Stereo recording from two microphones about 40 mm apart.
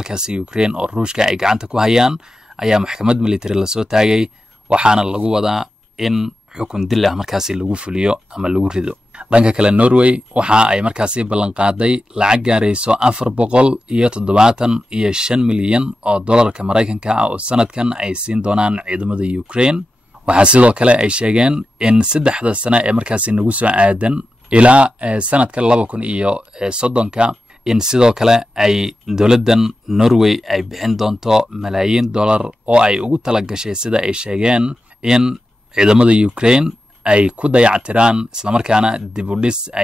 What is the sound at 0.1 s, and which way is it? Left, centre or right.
Speech, right.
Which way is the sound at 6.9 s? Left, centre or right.
Centre.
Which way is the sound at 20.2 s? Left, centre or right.
Right.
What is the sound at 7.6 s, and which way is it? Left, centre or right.
Speech, right.